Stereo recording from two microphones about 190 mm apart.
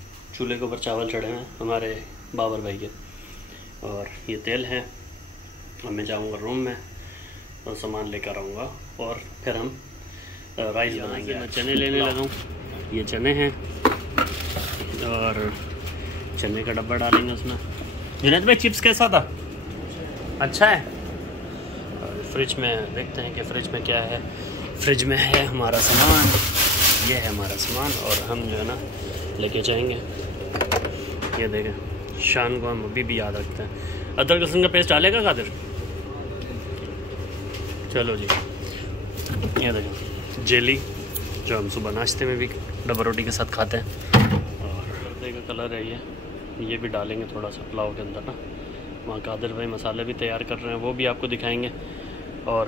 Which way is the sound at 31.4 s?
15° right (ahead or behind).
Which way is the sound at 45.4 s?
5° right (ahead or behind).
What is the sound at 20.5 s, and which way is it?
Speech, 5° right (ahead or behind).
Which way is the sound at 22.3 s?
10° right (ahead or behind).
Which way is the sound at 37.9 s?
20° right (ahead or behind).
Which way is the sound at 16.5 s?
15° right (ahead or behind).